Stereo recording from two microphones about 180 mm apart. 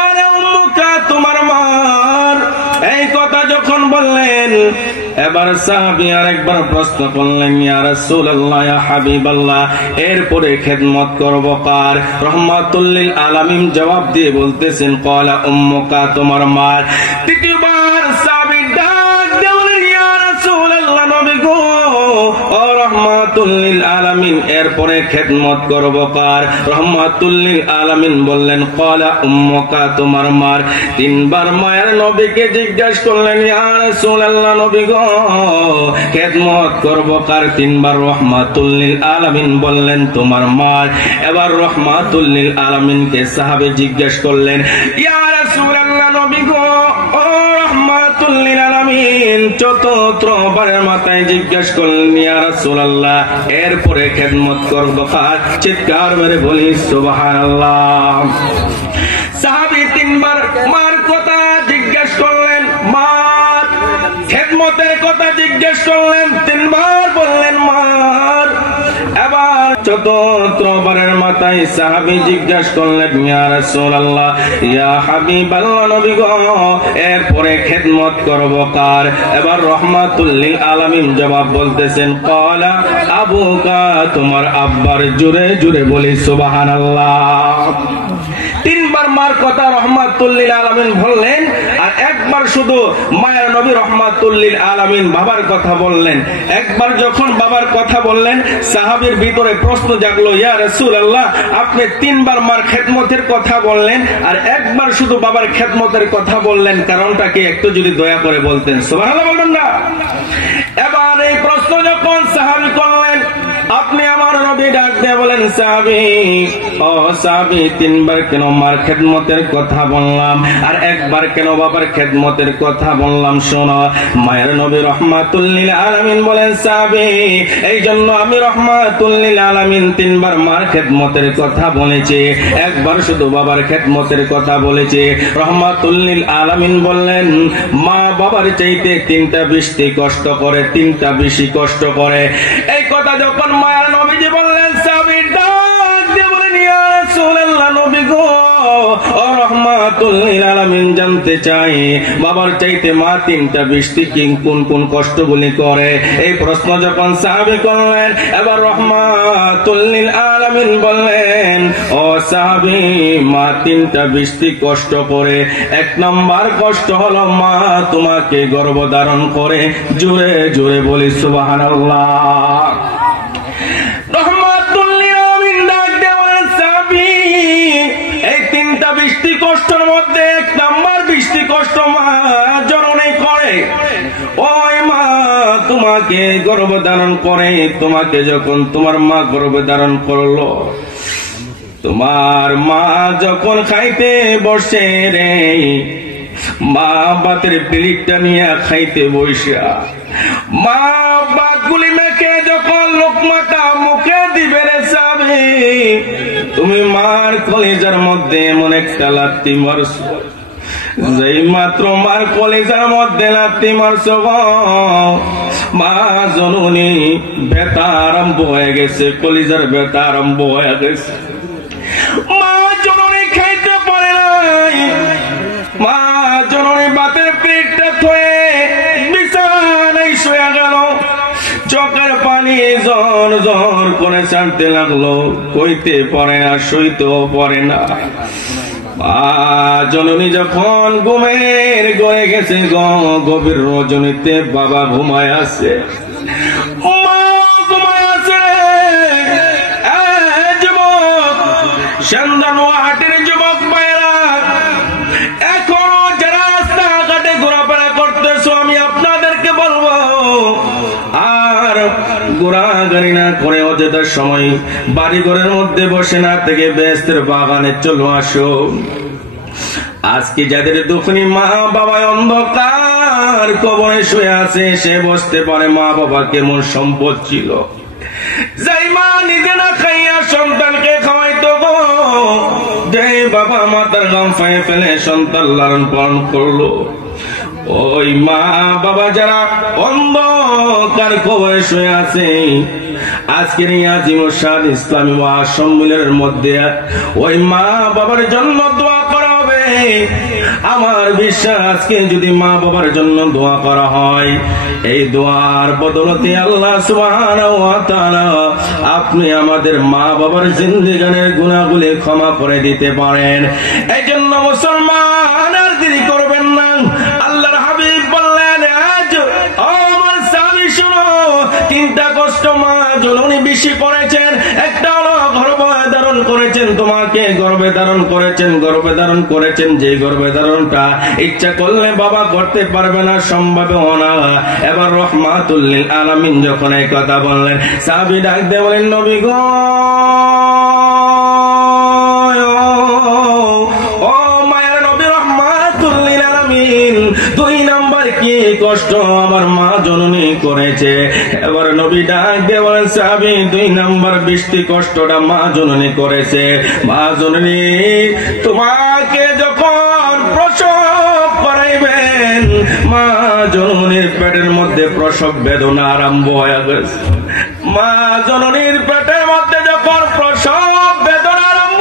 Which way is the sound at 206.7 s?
50° left (ahead or behind).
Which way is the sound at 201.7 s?
50° left (ahead or behind).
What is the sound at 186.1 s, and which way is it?
Mantra, 50° left (ahead or behind).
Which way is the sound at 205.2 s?
50° left (ahead or behind).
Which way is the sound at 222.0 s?
45° left (ahead or behind).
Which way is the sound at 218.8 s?
50° left (ahead or behind).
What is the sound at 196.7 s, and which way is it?
Mantra, 50° left (ahead or behind).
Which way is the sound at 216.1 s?
50° left (ahead or behind).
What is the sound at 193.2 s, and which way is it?
Mantra, 50° left (ahead or behind).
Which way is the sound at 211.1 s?
50° left (ahead or behind).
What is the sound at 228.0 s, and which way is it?
Music, 45° left (ahead or behind).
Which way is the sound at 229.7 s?
45° left (ahead or behind).